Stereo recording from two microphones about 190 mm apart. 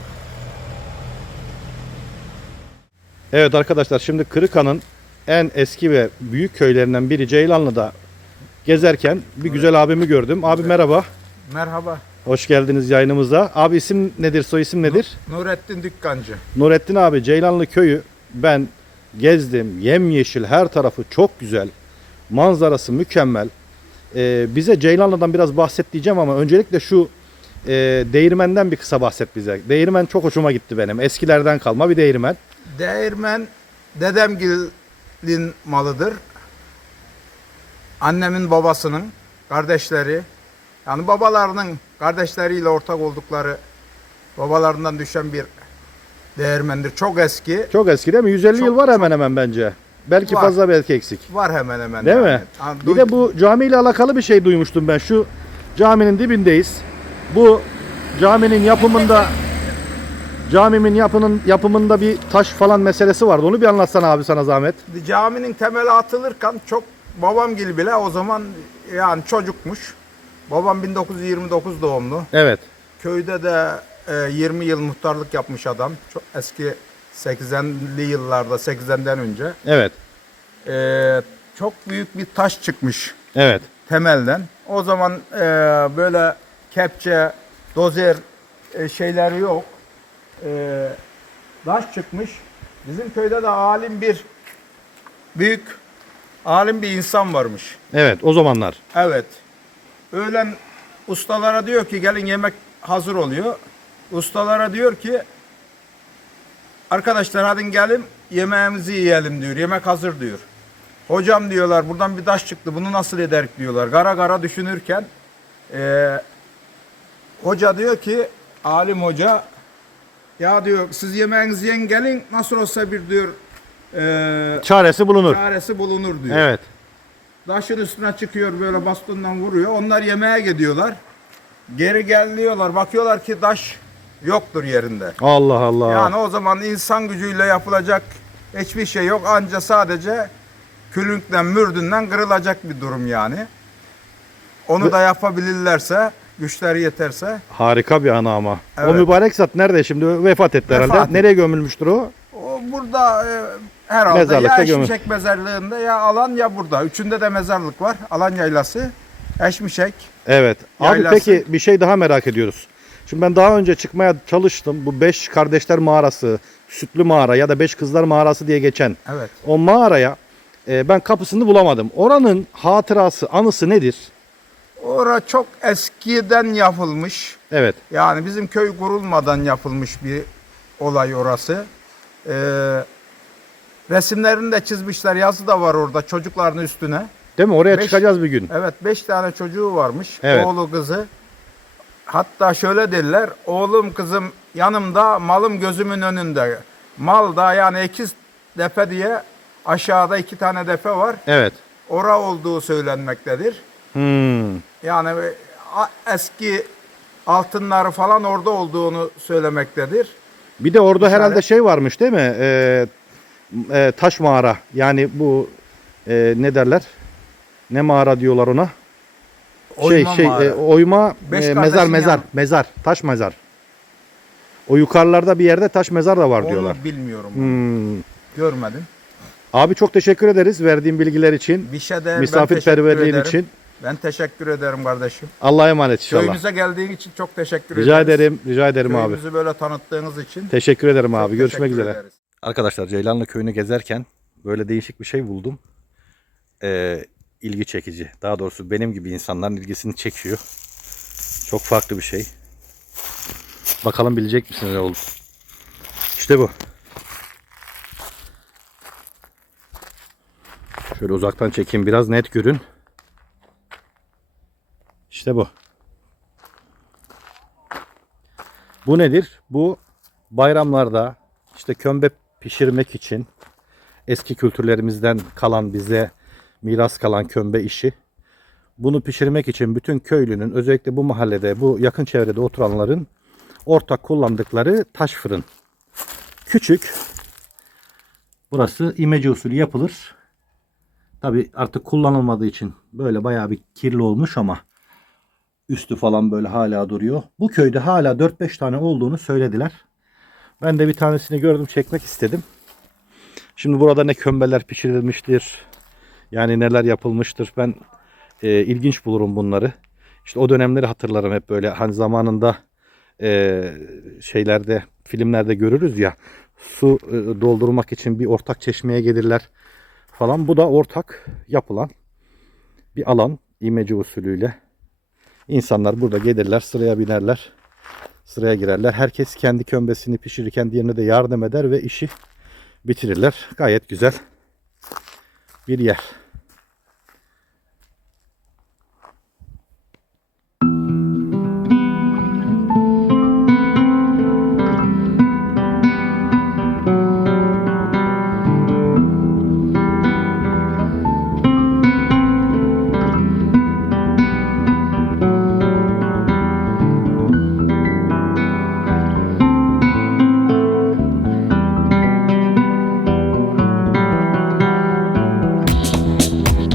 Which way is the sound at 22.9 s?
Centre (ahead or behind).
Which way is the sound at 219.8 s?
5° right (ahead or behind).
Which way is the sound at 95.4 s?
5° left (ahead or behind).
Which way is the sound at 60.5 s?
Centre (ahead or behind).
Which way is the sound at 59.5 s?
55° left (ahead or behind).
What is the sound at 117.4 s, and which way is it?
A man's voice, 20° left (ahead or behind).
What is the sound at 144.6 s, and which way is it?
A man's voice, centre (ahead or behind).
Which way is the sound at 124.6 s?
Centre (ahead or behind).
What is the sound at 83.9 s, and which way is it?
Speech, 5° left (ahead or behind).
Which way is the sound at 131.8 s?
40° left (ahead or behind).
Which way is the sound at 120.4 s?
55° left (ahead or behind).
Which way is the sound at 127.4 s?
75° left (ahead or behind).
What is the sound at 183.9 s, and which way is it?
A man's voice, 10° right (ahead or behind).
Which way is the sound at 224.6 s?
5° right (ahead or behind).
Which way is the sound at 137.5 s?
Centre (ahead or behind).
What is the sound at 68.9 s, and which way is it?
Speech, 5° left (ahead or behind).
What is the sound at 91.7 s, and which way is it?
Speech, 20° left (ahead or behind).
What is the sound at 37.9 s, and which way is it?
Speech, centre (ahead or behind).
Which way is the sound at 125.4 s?
60° left (ahead or behind).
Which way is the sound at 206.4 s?
5° right (ahead or behind).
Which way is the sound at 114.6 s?
10° left (ahead or behind).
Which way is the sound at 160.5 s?
5° right (ahead or behind).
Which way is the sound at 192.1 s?
10° right (ahead or behind).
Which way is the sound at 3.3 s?
Centre (ahead or behind).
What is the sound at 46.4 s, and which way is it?
Speech, centre (ahead or behind).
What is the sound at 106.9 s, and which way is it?
A man's voice, 5° left (ahead or behind).